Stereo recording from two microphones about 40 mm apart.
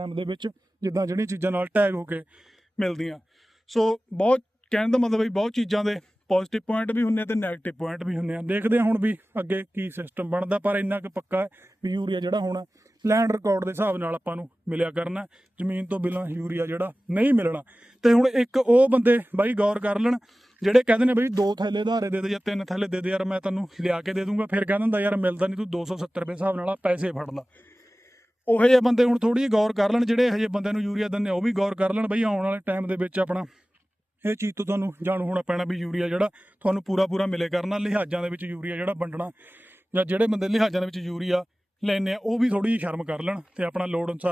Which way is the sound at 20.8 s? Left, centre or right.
Right.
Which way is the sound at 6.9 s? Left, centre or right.
Left.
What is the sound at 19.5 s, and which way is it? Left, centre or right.
Speech, right.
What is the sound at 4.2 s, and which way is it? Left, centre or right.
Speech, left.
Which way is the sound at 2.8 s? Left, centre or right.
Centre.